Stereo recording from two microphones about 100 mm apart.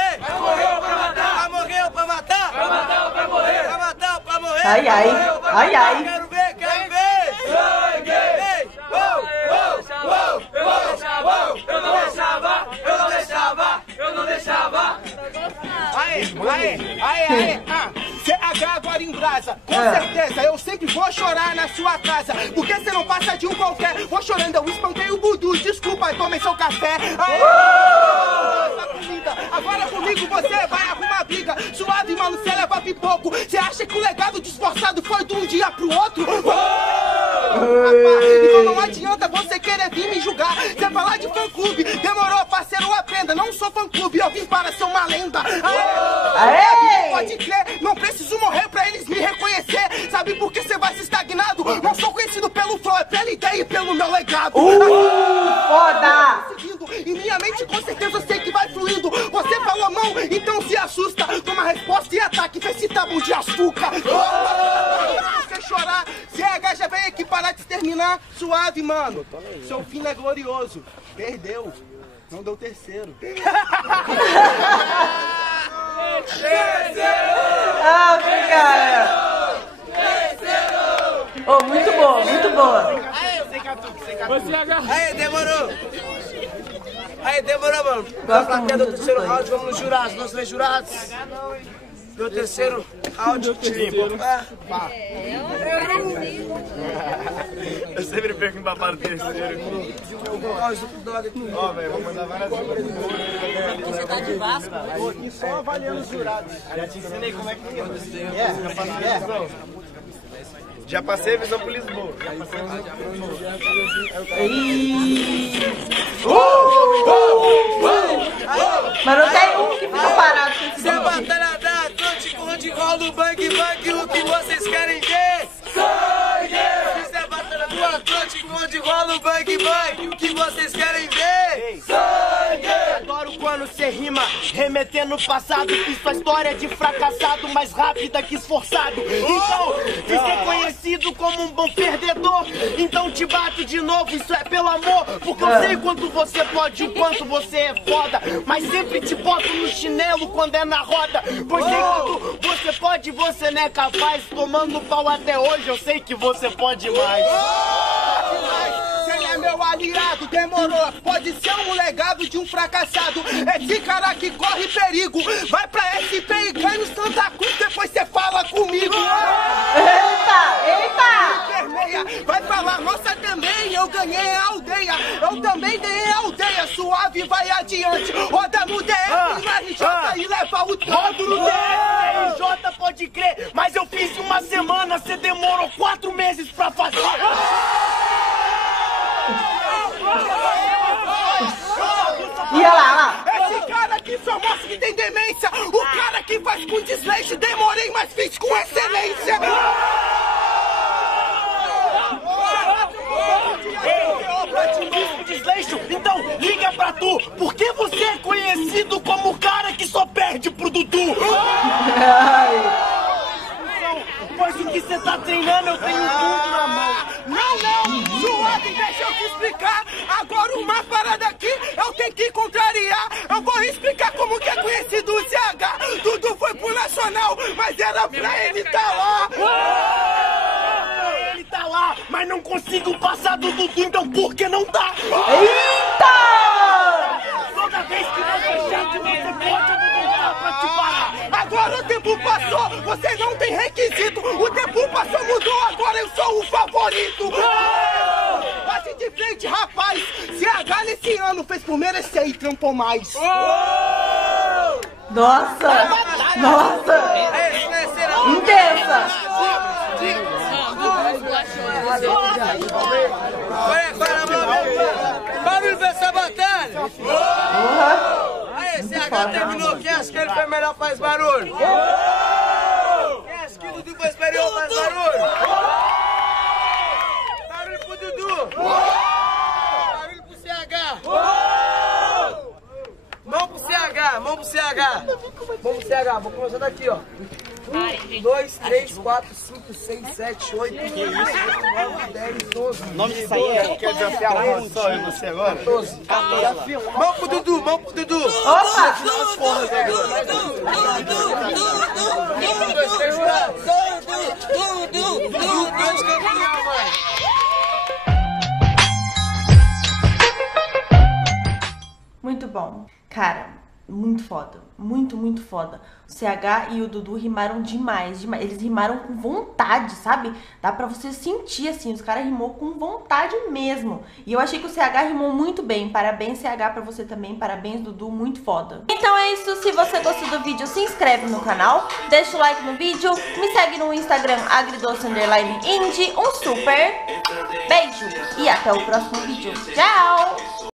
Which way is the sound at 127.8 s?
Centre (ahead or behind).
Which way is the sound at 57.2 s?
5° left (ahead or behind).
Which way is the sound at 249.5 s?
5° left (ahead or behind).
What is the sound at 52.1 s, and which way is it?
Speech, 15° left (ahead or behind).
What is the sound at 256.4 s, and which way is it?
Chatter, centre (ahead or behind).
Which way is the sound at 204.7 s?
10° right (ahead or behind).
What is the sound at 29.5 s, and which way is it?
Chatter, 5° left (ahead or behind).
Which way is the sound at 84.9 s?
Centre (ahead or behind).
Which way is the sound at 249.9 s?
Centre (ahead or behind).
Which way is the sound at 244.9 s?
Centre (ahead or behind).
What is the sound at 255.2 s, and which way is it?
A man's voice, centre (ahead or behind).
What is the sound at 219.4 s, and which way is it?
A man's voice, 15° left (ahead or behind).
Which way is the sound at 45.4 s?
5° right (ahead or behind).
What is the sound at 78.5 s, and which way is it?
A man's voice, centre (ahead or behind).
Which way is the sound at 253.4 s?
15° right (ahead or behind).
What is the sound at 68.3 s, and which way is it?
A man's voice, centre (ahead or behind).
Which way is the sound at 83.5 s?
Centre (ahead or behind).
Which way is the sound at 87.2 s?
Centre (ahead or behind).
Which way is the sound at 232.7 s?
Centre (ahead or behind).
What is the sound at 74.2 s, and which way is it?
A man's voice, centre (ahead or behind).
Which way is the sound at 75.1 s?
20° left (ahead or behind).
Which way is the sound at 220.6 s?
15° left (ahead or behind).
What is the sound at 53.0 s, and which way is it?
Speech, centre (ahead or behind).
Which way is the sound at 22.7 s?
Centre (ahead or behind).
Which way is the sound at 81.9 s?
15° right (ahead or behind).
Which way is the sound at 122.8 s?
5° right (ahead or behind).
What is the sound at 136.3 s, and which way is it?
A man's voice, centre (ahead or behind).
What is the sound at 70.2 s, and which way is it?
Speech, 5° left (ahead or behind).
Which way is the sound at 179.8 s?
20° right (ahead or behind).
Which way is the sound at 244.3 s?
15° left (ahead or behind).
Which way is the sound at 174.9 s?
5° left (ahead or behind).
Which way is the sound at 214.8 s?
Centre (ahead or behind).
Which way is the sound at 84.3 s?
60° right (ahead or behind).